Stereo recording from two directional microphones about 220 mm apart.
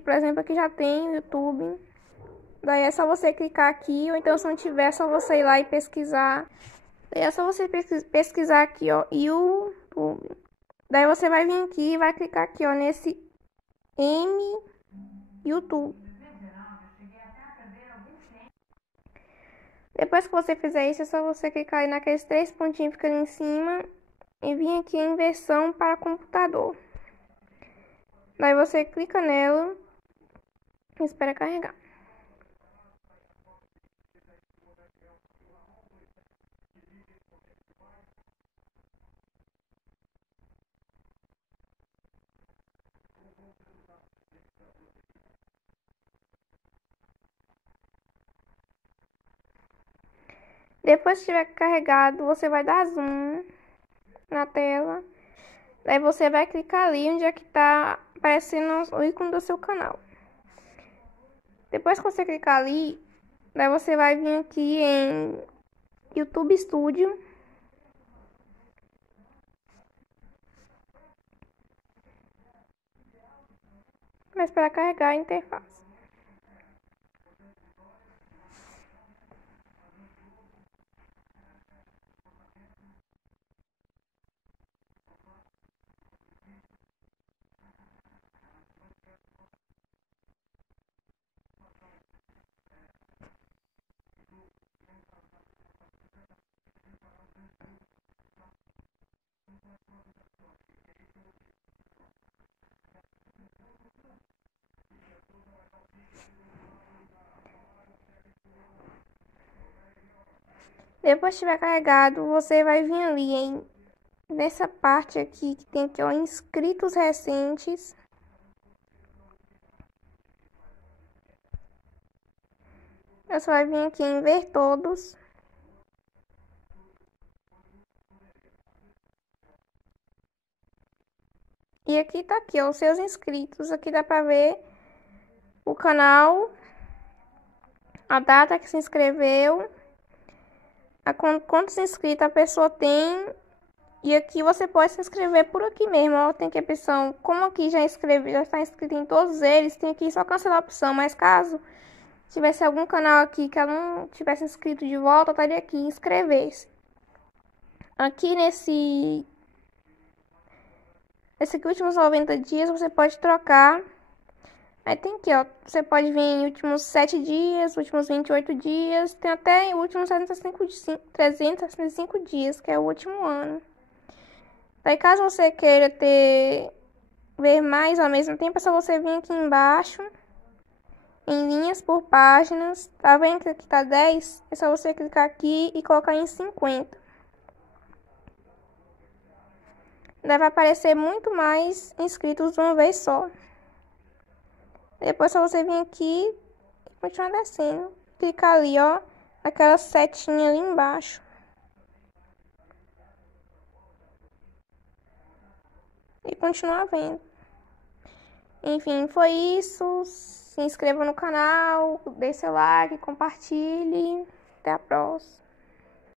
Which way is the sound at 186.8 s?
10° left (ahead or behind).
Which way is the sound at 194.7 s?
15° left (ahead or behind).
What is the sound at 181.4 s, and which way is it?
A woman's voice, 15° left (ahead or behind).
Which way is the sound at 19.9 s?
10° left (ahead or behind).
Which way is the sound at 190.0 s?
10° left (ahead or behind).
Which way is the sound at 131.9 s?
10° left (ahead or behind).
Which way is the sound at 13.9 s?
10° left (ahead or behind).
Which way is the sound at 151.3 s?
10° left (ahead or behind).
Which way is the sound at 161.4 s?
10° left (ahead or behind).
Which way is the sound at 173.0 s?
5° left (ahead or behind).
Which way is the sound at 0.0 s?
10° left (ahead or behind).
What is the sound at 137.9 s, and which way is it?
A woman's voice, 15° left (ahead or behind).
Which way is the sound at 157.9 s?
15° left (ahead or behind).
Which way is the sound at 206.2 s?
20° left (ahead or behind).